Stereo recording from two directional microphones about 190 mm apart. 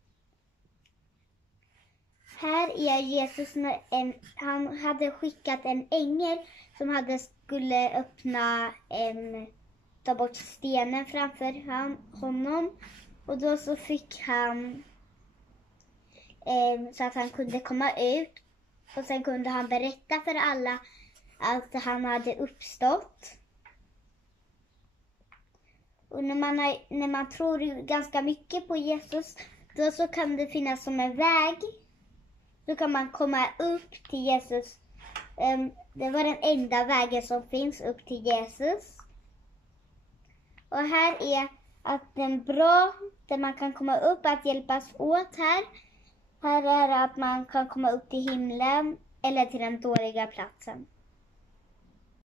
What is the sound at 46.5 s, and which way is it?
A child's voice, 10° left (ahead or behind).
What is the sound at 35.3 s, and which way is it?
A child's voice, 15° left (ahead or behind).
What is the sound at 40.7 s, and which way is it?
A child's voice, 15° left (ahead or behind).